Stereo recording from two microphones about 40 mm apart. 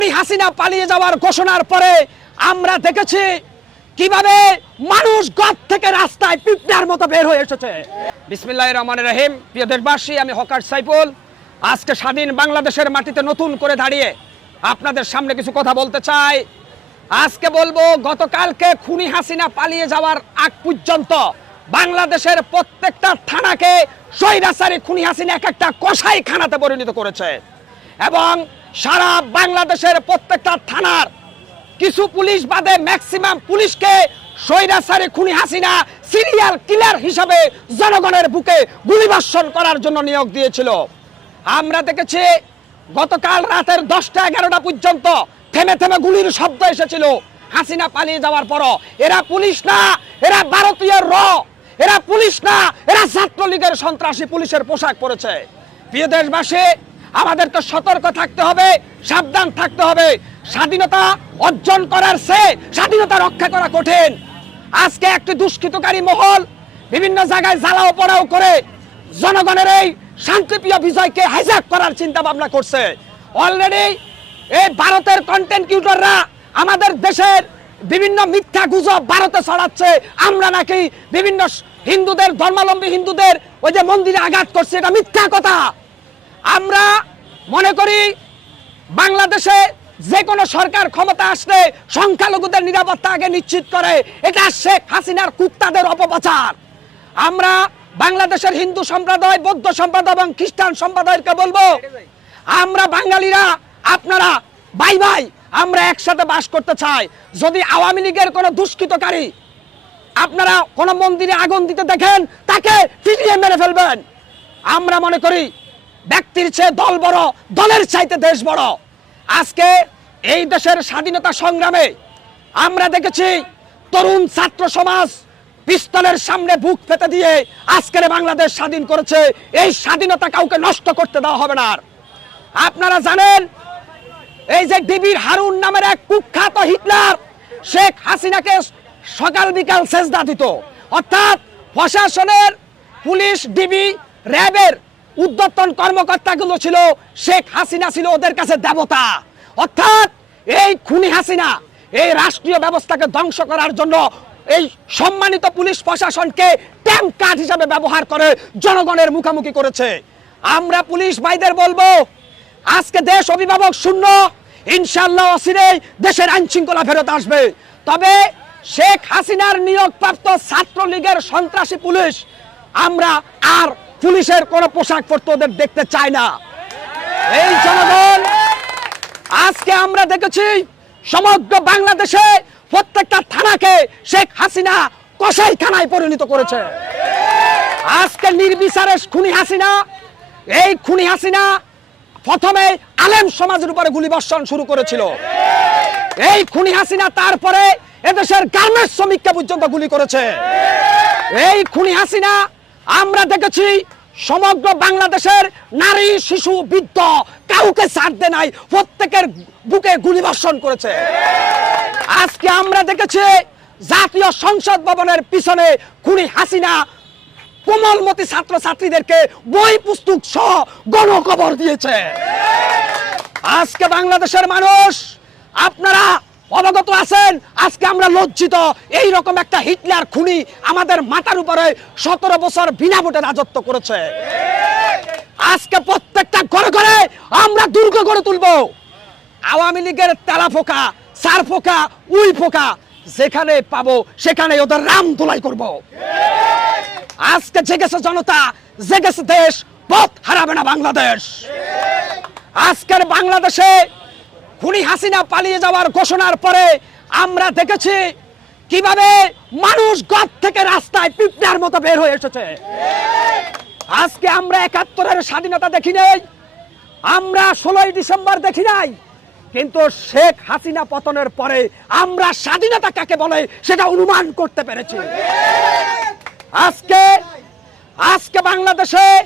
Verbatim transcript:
MP Hasina পালিয়ে যাওয়ার ঘোষণার পরে আমরা দেখেছি কিভাবে মানুষ ঘর থেকে রাস্তায় পিঁপড়ার মতো বের হয়ে এসেছে। বিসমিল্লাহির রহমানির রহিম। প্রিয় দেশবাসী, আমি হকার সাইফুল আজকে স্বাধীন বাংলাদেশের মাটিতে নতুন করে দাঁড়িয়ে আপনাদের সামনে কিছু কথা বলতে চাই। আজকে বলবো, গতকালকে খুনি হাসিনা পালিয়ে যাওয়ার আগ পর্যন্ত বাংলাদেশের প্রত্যেকটা থানাকে স্বৈরাচারী খুনি হাসিনা এক একটা কসাইখানাতে পরিণত করেছে এবং সারা বাংলাদেশের প্রত্যেকটা থানার কিছু পুলিশ বাদে ম্যাক্সিমাম পুলিশকে স্বৈরাচারী খুনি হাসিনা সিরিয়াল কিলার হিসাবে জনগণের বুকে গুলিবর্ষণ করার জন্য নিয়োগ দিয়েছিল। আমরা দেখেছি গতকাল রাতের দশটা এগারোটা পর্যন্ত থেমে থেমে গুলির শব্দ এসেছিল। হাসিনা পালিয়ে যাওয়ার পরও এরা পুলিশ না, এরা ভারতীয় র, এরা পুলিশ না, এরা ছাত্রলীগের সন্ত্রাসী পুলিশের পোশাক পরেছে। প্রিয় দেশবাসী, আমাদেরকে সতর্ক থাকতে হবে, সাবধান থাকতে হবে। স্বাধীনতা অর্জন করার চেয়ে স্বাধীনতা রক্ষা করা কঠিন। আজকে একটি দুষ্কৃতকারী মহল বিভিন্ন জায়গায় জ্বালাও পোড়াও করে জনগণের এই শান্তিপ্রিয় বিজয়কে হাইজ্যাক করার চিন্তা ভাবনা করছে। অলরেডি এই ভারতের কন্টেন্ট ক্রিয়েটররা আমাদের দেশের বিভিন্ন মিথ্যা গুজব ভারতে ছড়াচ্ছে। আমরা নাকি বিভিন্ন হিন্দুদের, ধর্মাবলম্বী হিন্দুদের ওই যে মন্দিরে আঘাত করছে, এটা মিথ্যা কথা। আমরা মনে করি বাংলাদেশে যে কোনো সরকার ক্ষমতা আসলে সংখ্যালঘুদের নিরাপত্তা আগে নিশ্চিত করে, এটা শেখ হাসিনার কুত্তাদের অপপ্রচার। আমরা বাংলাদেশের হিন্দু সম্প্রদায়, বৌদ্ধ সম্প্রদায় এবং খ্রিস্টান সম্প্রদায়কে বলবো, আমরা বাঙালিরা আপনারা ভাই ভাই, আমরা একসাথে বাস করতে চাই। যদি আওয়ামী লীগের কোনো দুষ্কৃতকারী আপনারা কোনো মন্দিরে আগুন দিতে দেখেন, তাকে ফিরিয়ে মেরে ফেলবেন। আমরা মনে করি ব্যক্তির চেয়ে দল বড়, দলের চাইতে দেশ বড়। আজকে এই দেশের স্বাধীনতা সংগ্রামে আমরা দেখেছি তরুণ ছাত্র সমাজ পিস্তলের সামনে বুক পেতে দিয়ে আজকের বাংলাদেশ স্বাধীন করেছে। এই স্বাধীনতা কাউকে নষ্ট করতে দেওয়া হবে না। আপনারা জানেন, এই যে ডিবির হারুন নামের এক কুখ্যাত হিটলার শেখ হাসিনাকে সকাল বিকাল সেজদা দিত, অর্থাৎ প্রশাসনের পুলিশ, ডিবি, র্যাবের উদ্যতন কর্মকর্তাগুলো ছিল, শেখ হাসিনা ছিল ওদের কাছে দেবতা। অর্থাৎ এই খুনি হাসিনা এই রাষ্ট্রীয় ব্যবস্থাকে ধ্বংস করার জন্য এই সম্মানিত পুলিশ প্রশাসনকে ট্যাম্প কার্ড হিসাবে ব্যবহার করে জনগণের মুখোমুখি করেছে। আমরা পুলিশ ভাইদের বলবো, আজকে দেশ অভিভাবক শূন্য, ইনশাআল্লাহ অচিরেই দেশের আইন শৃঙ্খলা ফেরত আসবে। তবে শেখ হাসিনার নিয়োগপ্রাপ্ত ছাত্রলীগের সন্ত্রাসী পুলিশ আমরা আর পুলিশের কোন পোশাক পরতে ওদের দেখতে চাই না। এই জনগণ, আজকে আমরা দেখেছি সমগ্র বাংলাদেশে প্রত্যেকটা থানাকে শেখ হাসিনা কসাইখানায় পরিণত করেছে। আজকে নির্বিচারে খুনি হাসিনা, এই খুনি হাসিনা প্রথমে আলেম সমাজের উপরে গুলিবর্ষণ শুরু করেছিল। এই খুনি হাসিনা তারপরে এদেশের গার্মেন্টস শ্রমিককে পর্যন্ত গুলি করেছে। এই খুনি হাসিনা আমরা দেখেছি সমগ্র বাংলাদেশের নারী, শিশু, বৃদ্ধ কাউকে ছাড় দেয় নাই, প্রত্যেকের বুকে গুলিবর্ষণ করেছে। আজকে আমরা দেখেছি জাতীয় সংসদ ভবনের পিছনে খুনি হাসিনা কোমলমতি ছাত্র ছাত্রীদেরকে বই পুস্তক সহ গণকবর দিয়েছে। আজকে বাংলাদেশের মানুষ আপনারা অবগত আছেন, আজকে আমরা লজ্জিত, এই রকম একটা হিটলার খুনি আমাদের মাথার উপরে সতেরো বছর বিনা ভোটে রাজত্ব করেছে। আজকে প্রত্যেকটা ঘরে ঘরে আমরা দুর্গ গড়ে তুলবো। আওয়ামী লীগের তেলা ফোকা, সার ফোকা, উই ফোকা যেখানে পাবো সেখানে ওদের রাম ধুলাই করব। আজকে জেগেছে জনতা, জেগেছে দেশ, পথ হারাবে না বাংলাদেশ। আজকের বাংলাদেশে খুনি হাসিনা পালিয়ে যাওয়ার ঘোষণার পরে আমরা দেখেছি কিভাবে মানুষ ঘর থেকে রাস্তায় পিঁপড়ার মতো বের হয়ে এসেছে। আজকে আমরা একাত্তরের স্বাধীনতা দেখি নাই, আমরা ষোলোই ডিসেম্বর দেখি নাই, কিন্তু শেখ হাসিনা পতনের পরে আমরা স্বাধীনতা কাকে বলে সেটা অনুমান করতে পেরেছি। আজকে আজকে বাংলাদেশে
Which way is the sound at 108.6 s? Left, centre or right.
Right.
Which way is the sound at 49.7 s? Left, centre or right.
Centre.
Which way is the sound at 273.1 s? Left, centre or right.
Left.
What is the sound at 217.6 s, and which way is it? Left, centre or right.
Speech, centre.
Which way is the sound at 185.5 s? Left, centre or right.
Right.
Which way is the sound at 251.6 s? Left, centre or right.
Left.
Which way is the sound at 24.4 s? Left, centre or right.
Right.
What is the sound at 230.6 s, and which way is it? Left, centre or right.
A man's voice, centre.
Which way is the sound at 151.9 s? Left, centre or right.
Centre.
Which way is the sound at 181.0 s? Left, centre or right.
Left.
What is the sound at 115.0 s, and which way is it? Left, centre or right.
Speech, centre.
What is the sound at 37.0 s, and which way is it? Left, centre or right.
A man's voice, right.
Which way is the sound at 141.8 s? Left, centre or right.
Centre.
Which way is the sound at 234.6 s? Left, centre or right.
Centre.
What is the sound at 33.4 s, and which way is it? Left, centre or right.
Speech, right.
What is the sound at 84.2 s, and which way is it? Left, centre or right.
A man's voice, centre.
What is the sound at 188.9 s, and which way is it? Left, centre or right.
Speech, right.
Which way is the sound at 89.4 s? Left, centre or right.
Right.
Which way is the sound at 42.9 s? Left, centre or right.
Right.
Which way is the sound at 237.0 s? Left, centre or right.
Left.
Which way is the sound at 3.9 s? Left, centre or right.
Centre.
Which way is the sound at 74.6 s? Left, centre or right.
Centre.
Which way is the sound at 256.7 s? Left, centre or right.
Centre.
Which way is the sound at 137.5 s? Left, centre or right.
Right.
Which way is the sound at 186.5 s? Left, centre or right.
Left.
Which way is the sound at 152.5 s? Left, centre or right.
Centre.